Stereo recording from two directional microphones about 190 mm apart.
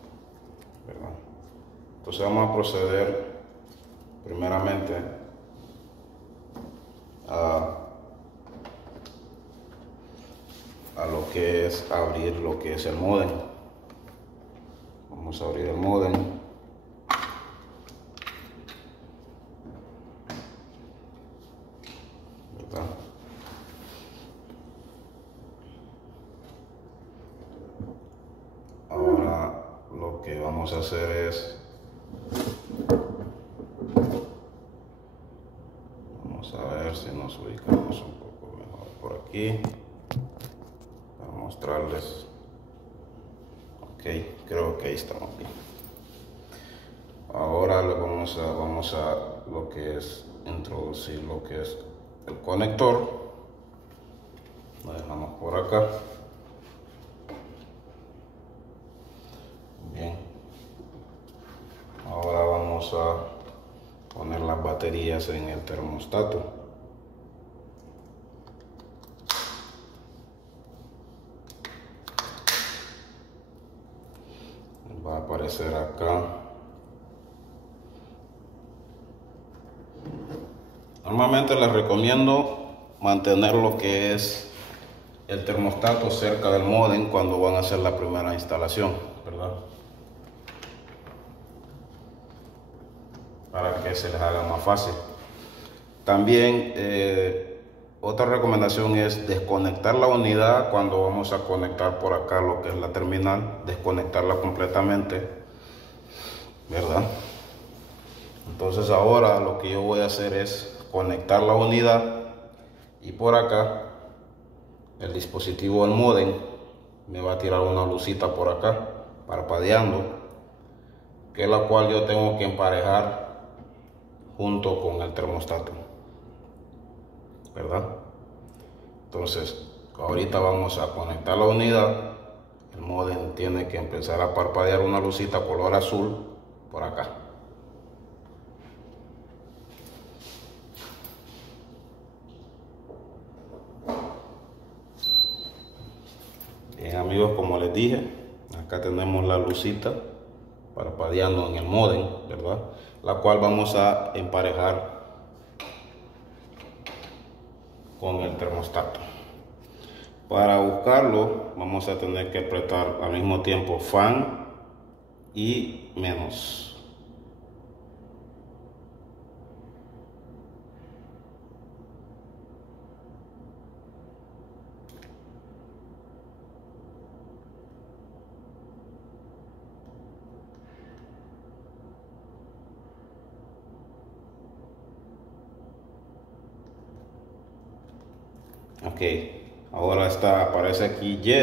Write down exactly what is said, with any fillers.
¿verdad? Entonces vamos a proceder primeramente a, a lo que es abrir lo que es el módem. Vamos a abrir el módem. ¿Verdad? Ahora lo que vamos a hacer es vamos a ver si nos ubicamos un poco mejor por aquí para mostrarles. Ok, creo que ahí estamos bien. Ahora le vamos a vamos a lo que es introducir lo que es el conector. Lo dejamos por acá. Bien. Ahora vamos a poner las baterías en el termostato. Va a aparecer acá. Normalmente les recomiendo mantener lo que es el termostato cerca del módem cuando van a hacer la primera instalación, ¿verdad? Para que se les haga más fácil. También eh, otra recomendación es desconectar la unidad cuando vamos a conectar por acá lo que es la terminal, desconectarla completamente, ¿verdad? Entonces ahora lo que yo voy a hacer es conectar la unidad y por acá el dispositivo del módem me va a tirar una lucita por acá parpadeando, que es la cual yo tengo que emparejar junto con el termostato, ¿verdad? Entonces ahorita vamos a conectar la unidad. El módem tiene que empezar a parpadear una lucita color azul por acá. Bien amigos, como les dije, acá tenemos la lucita parpadeando en el módem, ¿verdad? La cual vamos a emparejar con el termostato. Para buscarlo vamos a tener que apretar al mismo tiempo fan y menos. Ok, ahora está, aparece aquí Y.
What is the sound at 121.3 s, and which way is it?
A man's voice, 20° left (ahead or behind).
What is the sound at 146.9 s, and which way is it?
A man's voice, 30° left (ahead or behind).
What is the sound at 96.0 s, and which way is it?
A man's voice, 20° left (ahead or behind).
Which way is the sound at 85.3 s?
15° left (ahead or behind).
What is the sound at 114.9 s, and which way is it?
A man's voice, 25° left (ahead or behind).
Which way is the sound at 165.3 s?
30° left (ahead or behind).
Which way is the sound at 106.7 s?
20° left (ahead or behind).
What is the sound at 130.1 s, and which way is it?
A man's voice, 25° left (ahead or behind).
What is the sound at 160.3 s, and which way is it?
A man's voice, 30° left (ahead or behind).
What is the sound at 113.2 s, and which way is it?
A man's voice, 20° left (ahead or behind).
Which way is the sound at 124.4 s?
25° left (ahead or behind).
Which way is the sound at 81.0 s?
35° left (ahead or behind).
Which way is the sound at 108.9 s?
25° left (ahead or behind).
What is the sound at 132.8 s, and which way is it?
A man's voice, 25° left (ahead or behind).